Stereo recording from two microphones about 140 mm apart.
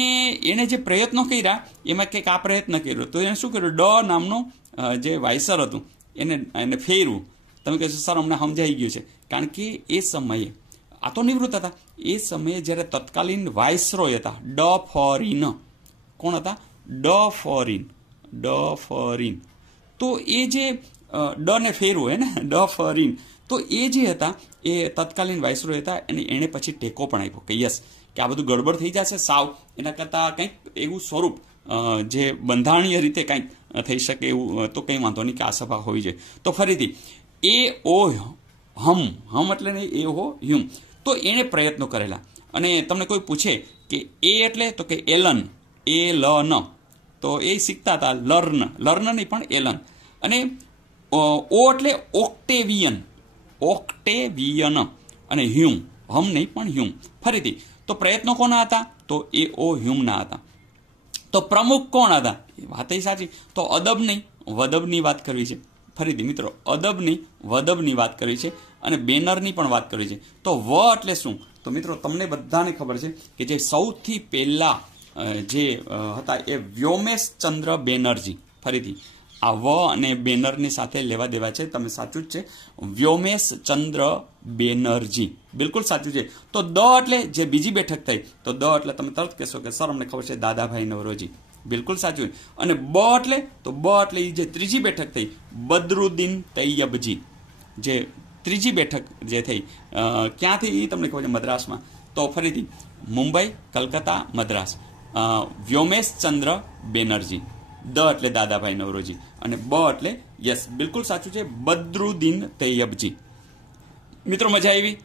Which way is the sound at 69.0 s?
40° right (ahead or behind).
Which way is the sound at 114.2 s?
45° right (ahead or behind).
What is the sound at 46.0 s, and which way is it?
Speech, 45° right (ahead or behind).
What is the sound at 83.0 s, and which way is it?
Speech, 35° right (ahead or behind).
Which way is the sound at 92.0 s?
35° right (ahead or behind).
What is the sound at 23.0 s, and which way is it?
A man's voice, 40° right (ahead or behind).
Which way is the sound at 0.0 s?
45° right (ahead or behind).